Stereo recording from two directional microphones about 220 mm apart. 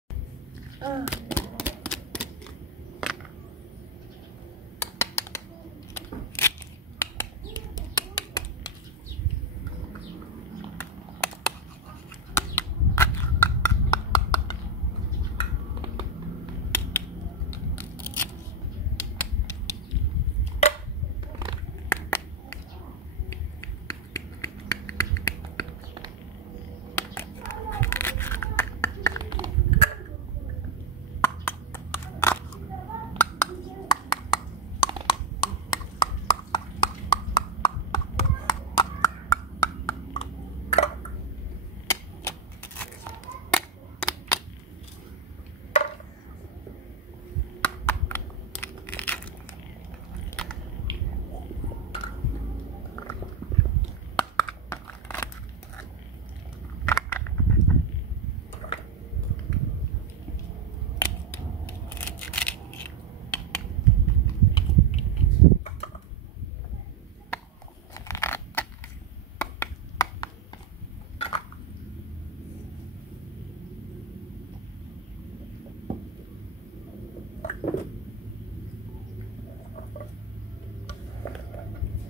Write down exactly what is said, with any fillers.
Uh.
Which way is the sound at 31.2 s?
10° left (ahead or behind).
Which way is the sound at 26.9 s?
10° left (ahead or behind).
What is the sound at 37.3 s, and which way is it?
Clip-clop, 20° left (ahead or behind).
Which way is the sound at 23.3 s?
15° left (ahead or behind).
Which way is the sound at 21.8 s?
10° left (ahead or behind).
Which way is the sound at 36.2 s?
20° left (ahead or behind).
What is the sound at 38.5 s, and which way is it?
Chop, 15° left (ahead or behind).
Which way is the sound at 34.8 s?
25° left (ahead or behind).